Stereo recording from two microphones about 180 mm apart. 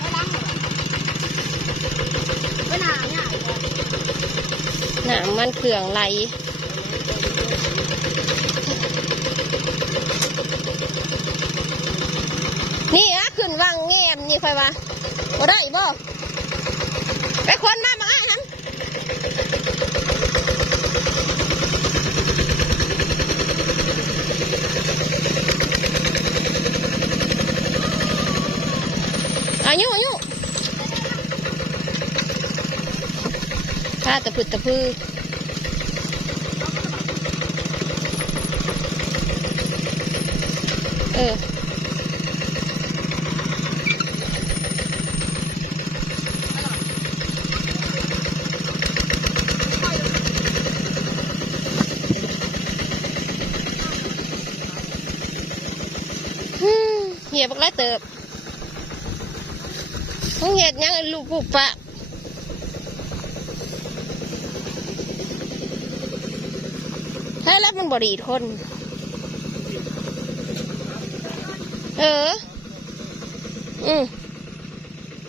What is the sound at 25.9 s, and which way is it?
Vehicle, 60° left (ahead or behind).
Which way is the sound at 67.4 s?
20° left (ahead or behind).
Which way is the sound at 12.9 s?
15° left (ahead or behind).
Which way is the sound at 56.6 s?
Centre (ahead or behind).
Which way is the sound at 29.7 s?
15° left (ahead or behind).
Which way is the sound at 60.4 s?
5° right (ahead or behind).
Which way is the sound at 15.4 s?
20° left (ahead or behind).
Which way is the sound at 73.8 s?
15° right (ahead or behind).